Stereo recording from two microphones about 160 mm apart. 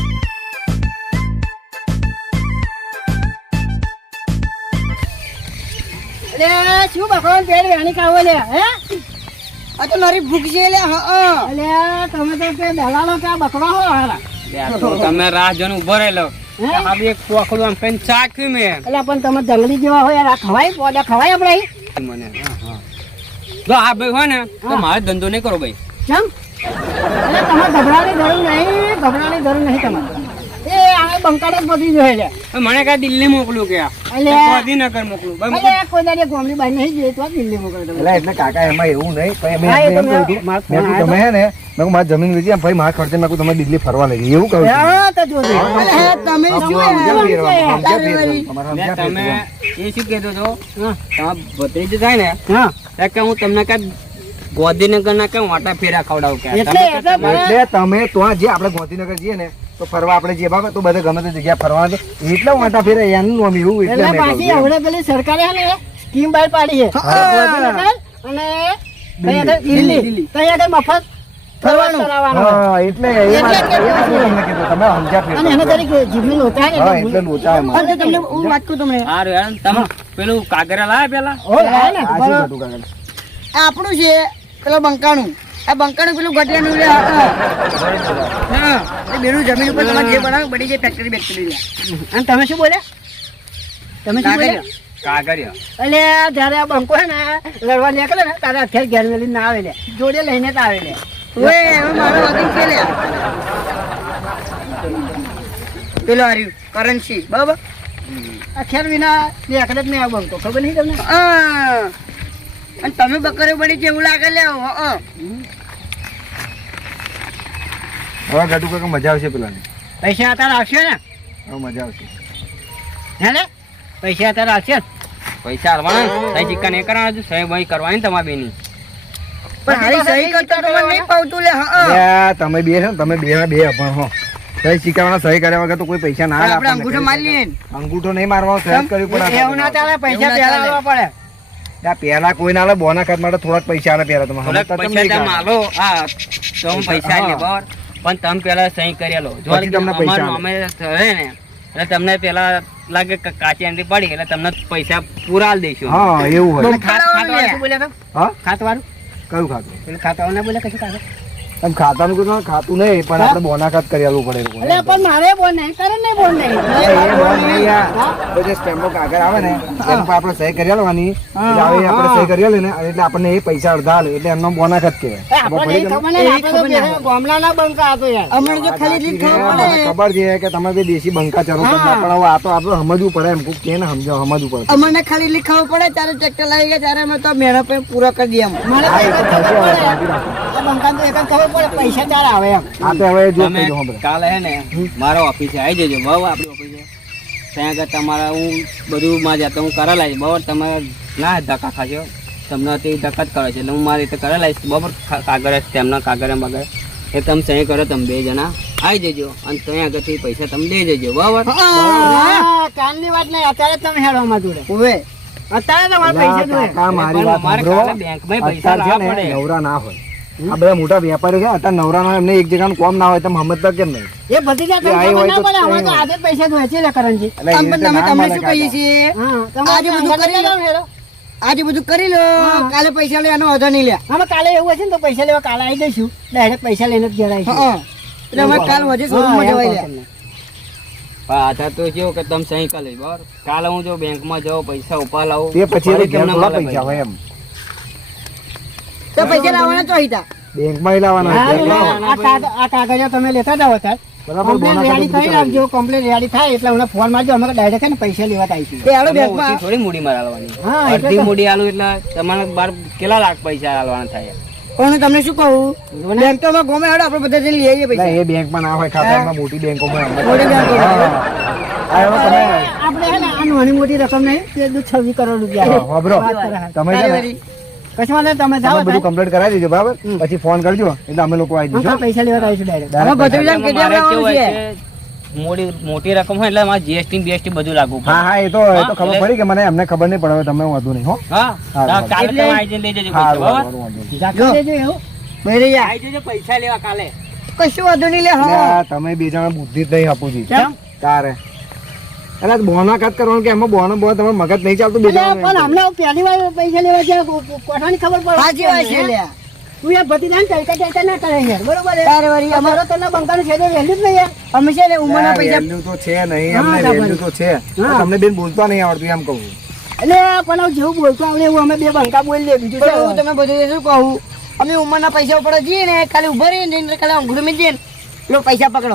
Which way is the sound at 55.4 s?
15° right (ahead or behind).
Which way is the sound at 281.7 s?
15° right (ahead or behind).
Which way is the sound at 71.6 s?
25° right (ahead or behind).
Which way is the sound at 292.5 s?
10° left (ahead or behind).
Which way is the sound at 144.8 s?
Centre (ahead or behind).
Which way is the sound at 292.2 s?
10° right (ahead or behind).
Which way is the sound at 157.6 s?
30° right (ahead or behind).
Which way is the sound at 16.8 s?
15° right (ahead or behind).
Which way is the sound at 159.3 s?
10° left (ahead or behind).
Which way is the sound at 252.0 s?
25° right (ahead or behind).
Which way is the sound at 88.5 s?
15° right (ahead or behind).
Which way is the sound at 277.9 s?
15° right (ahead or behind).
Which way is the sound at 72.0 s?
Centre (ahead or behind).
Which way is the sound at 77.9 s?
25° right (ahead or behind).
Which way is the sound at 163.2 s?
25° right (ahead or behind).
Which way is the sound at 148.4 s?
10° right (ahead or behind).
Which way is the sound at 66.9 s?
20° right (ahead or behind).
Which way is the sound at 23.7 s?
5° right (ahead or behind).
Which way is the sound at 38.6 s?
5° right (ahead or behind).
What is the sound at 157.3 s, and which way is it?
Speech, 15° right (ahead or behind).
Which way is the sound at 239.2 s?
25° right (ahead or behind).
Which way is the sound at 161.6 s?
15° right (ahead or behind).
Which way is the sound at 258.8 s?
20° right (ahead or behind).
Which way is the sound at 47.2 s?
5° right (ahead or behind).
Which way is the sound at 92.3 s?
35° right (ahead or behind).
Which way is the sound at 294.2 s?
20° right (ahead or behind).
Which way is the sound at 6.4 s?
30° right (ahead or behind).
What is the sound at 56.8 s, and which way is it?
Speech, 10° right (ahead or behind).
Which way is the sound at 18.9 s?
5° left (ahead or behind).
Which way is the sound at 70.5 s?
Centre (ahead or behind).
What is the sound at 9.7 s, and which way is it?
Speech, 35° right (ahead or behind).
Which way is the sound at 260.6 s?
30° right (ahead or behind).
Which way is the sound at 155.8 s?
15° left (ahead or behind).